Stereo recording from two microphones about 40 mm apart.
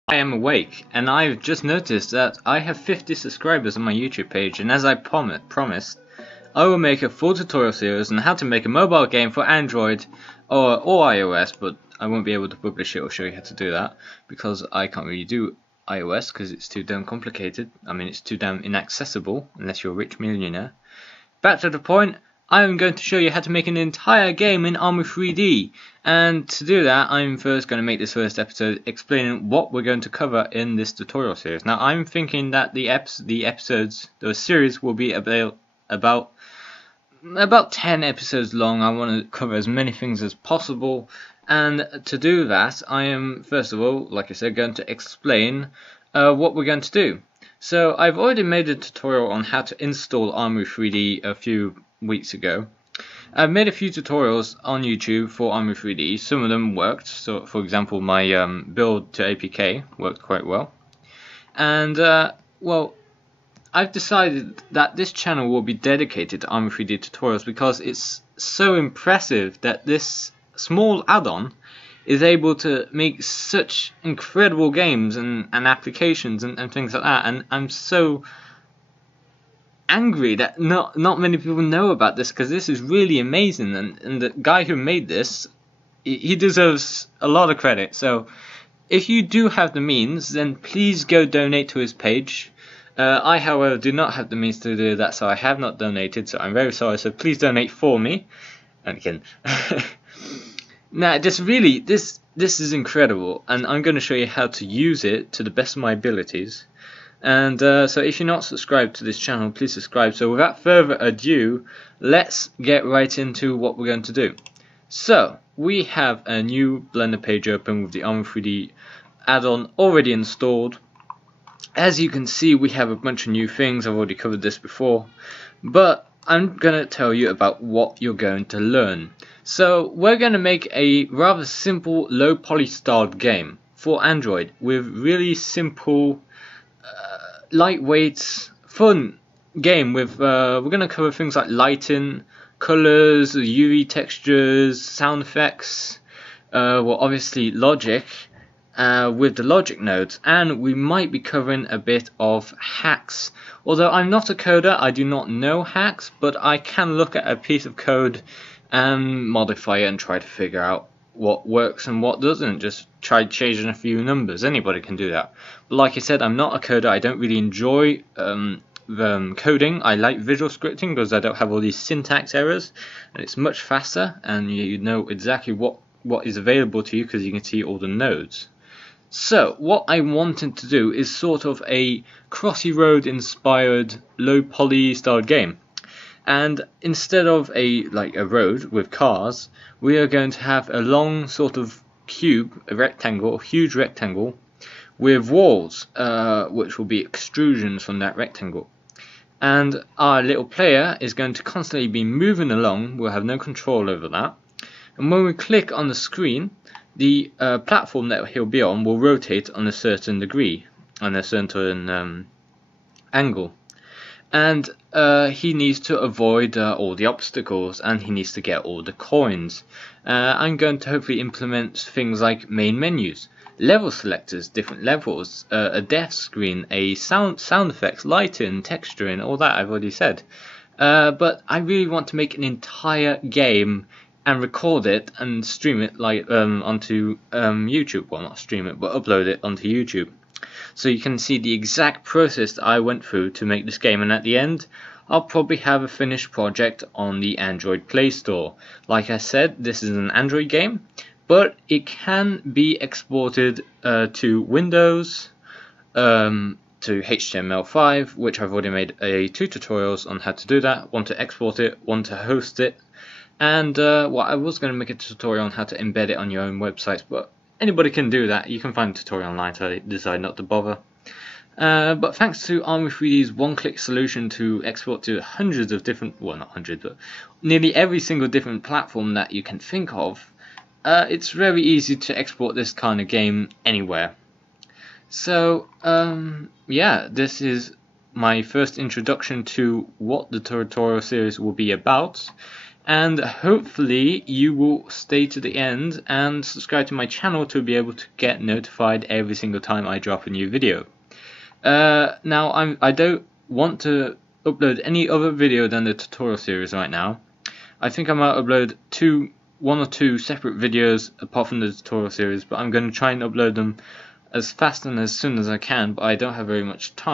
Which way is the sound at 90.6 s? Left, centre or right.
Centre.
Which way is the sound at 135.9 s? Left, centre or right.
Centre.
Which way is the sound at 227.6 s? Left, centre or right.
Centre.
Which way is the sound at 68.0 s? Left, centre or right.
Centre.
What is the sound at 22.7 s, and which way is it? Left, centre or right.
Speech, centre.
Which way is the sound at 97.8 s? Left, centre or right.
Centre.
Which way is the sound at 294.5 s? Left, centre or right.
Left.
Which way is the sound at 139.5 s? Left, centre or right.
Centre.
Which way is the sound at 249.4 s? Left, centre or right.
Centre.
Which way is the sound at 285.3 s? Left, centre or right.
Centre.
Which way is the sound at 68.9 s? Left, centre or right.
Centre.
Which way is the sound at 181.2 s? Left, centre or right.
Centre.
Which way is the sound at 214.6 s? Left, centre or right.
Centre.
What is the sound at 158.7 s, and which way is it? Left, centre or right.
Speech, centre.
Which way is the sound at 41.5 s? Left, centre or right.
Centre.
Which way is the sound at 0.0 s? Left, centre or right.
Centre.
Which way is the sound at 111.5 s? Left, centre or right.
Centre.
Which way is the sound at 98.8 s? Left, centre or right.
Centre.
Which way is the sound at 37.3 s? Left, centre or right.
Centre.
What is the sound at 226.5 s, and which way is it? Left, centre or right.
Speech, centre.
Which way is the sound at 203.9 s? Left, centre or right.
Centre.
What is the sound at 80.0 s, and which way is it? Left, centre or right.
A man's voice, centre.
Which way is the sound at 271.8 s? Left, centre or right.
Centre.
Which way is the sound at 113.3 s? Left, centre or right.
Centre.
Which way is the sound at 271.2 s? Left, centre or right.
Centre.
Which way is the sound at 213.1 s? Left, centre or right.
Centre.